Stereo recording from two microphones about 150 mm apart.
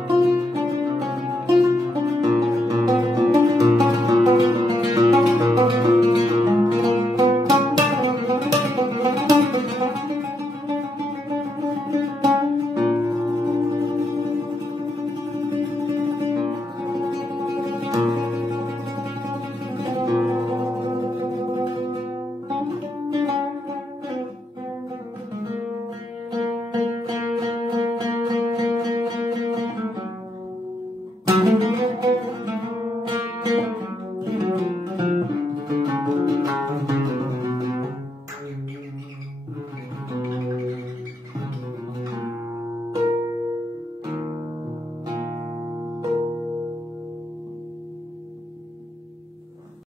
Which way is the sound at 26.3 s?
25° right (ahead or behind).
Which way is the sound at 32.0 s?
30° right (ahead or behind).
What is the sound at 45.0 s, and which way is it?
Music, 25° right (ahead or behind).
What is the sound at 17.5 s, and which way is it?
Music, 25° right (ahead or behind).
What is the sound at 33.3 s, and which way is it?
Music, 25° right (ahead or behind).